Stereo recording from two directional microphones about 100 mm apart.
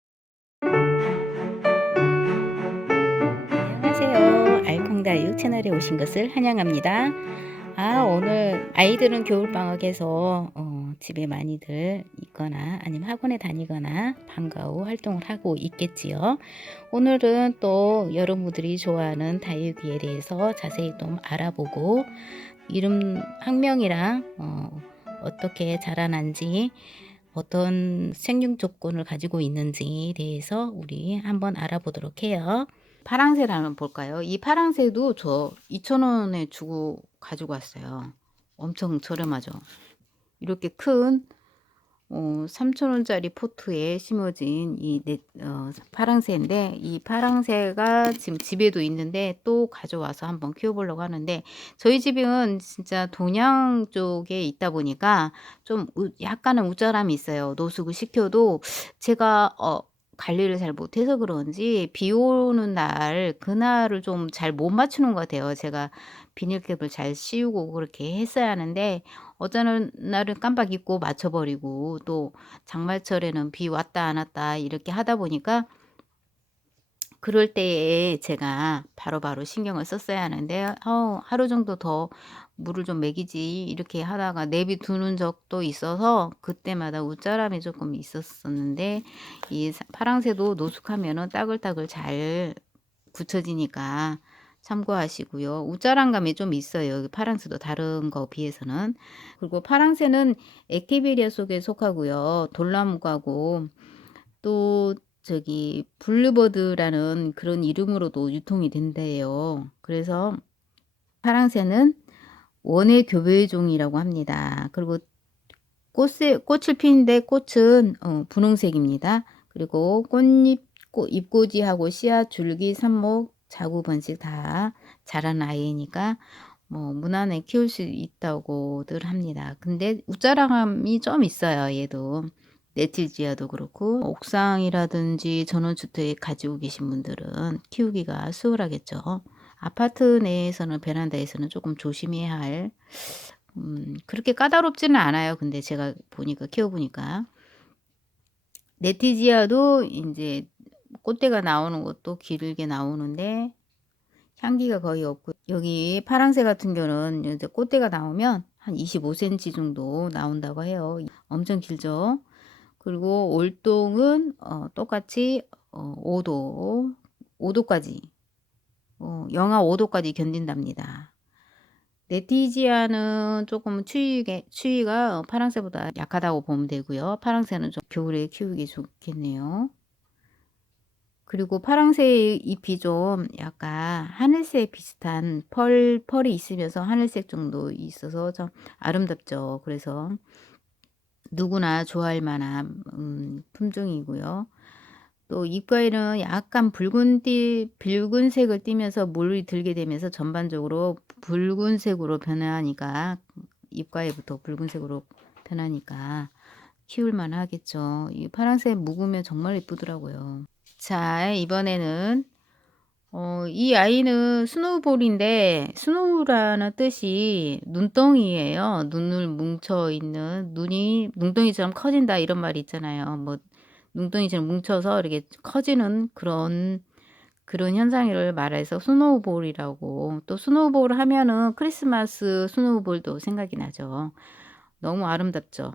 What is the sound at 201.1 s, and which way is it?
Speech, centre (ahead or behind).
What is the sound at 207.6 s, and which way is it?
Speech, 65° left (ahead or behind).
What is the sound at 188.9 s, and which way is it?
Speech, 25° left (ahead or behind).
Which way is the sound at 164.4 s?
35° left (ahead or behind).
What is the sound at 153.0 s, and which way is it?
Speech, 20° left (ahead or behind).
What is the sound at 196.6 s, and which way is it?
Speech, 20° left (ahead or behind).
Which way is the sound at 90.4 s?
15° right (ahead or behind).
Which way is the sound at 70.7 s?
10° left (ahead or behind).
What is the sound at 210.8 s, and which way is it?
Speech, centre (ahead or behind).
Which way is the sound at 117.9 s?
45° left (ahead or behind).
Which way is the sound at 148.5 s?
20° left (ahead or behind).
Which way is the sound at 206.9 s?
10° left (ahead or behind).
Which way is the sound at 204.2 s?
30° left (ahead or behind).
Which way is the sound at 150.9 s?
10° right (ahead or behind).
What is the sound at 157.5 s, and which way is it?
Speech, 35° left (ahead or behind).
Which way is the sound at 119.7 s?
50° left (ahead or behind).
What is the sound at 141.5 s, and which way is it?
Speech, centre (ahead or behind).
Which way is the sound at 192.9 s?
25° left (ahead or behind).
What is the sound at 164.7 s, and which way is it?
Speech, 15° left (ahead or behind).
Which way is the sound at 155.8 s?
35° left (ahead or behind).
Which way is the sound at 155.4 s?
60° left (ahead or behind).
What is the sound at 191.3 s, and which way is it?
Speech, 15° left (ahead or behind).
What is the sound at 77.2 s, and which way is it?
Speech, 10° right (ahead or behind).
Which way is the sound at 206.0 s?
20° left (ahead or behind).